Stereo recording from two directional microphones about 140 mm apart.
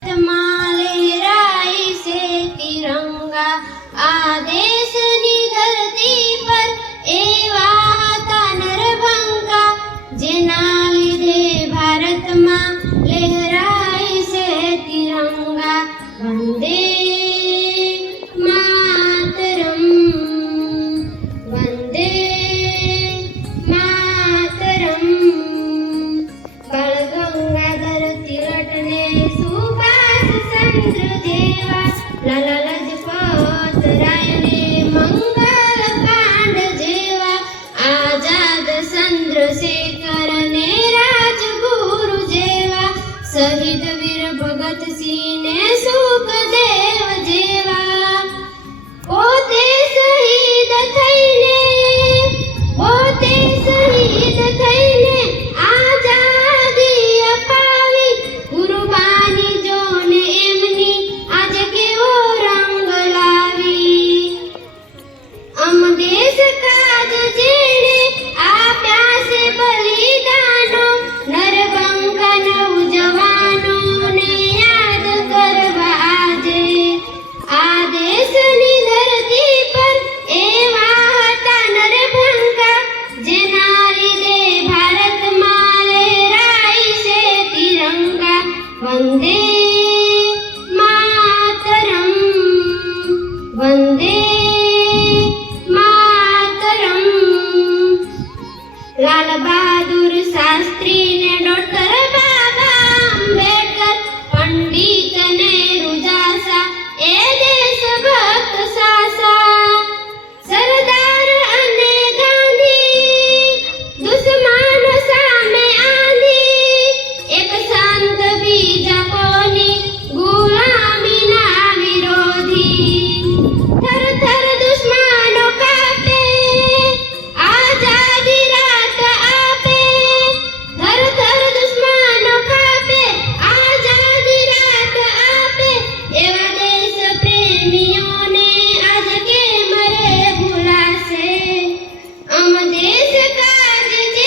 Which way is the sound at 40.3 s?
10° right (ahead or behind).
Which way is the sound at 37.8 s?
35° left (ahead or behind).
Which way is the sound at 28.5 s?
25° left (ahead or behind).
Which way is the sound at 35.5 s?
45° left (ahead or behind).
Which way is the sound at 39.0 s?
15° left (ahead or behind).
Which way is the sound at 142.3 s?
45° left (ahead or behind).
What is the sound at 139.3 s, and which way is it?
Child singing, 60° left (ahead or behind).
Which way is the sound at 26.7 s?
50° left (ahead or behind).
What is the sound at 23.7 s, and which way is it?
Child singing, 45° left (ahead or behind).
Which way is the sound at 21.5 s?
45° left (ahead or behind).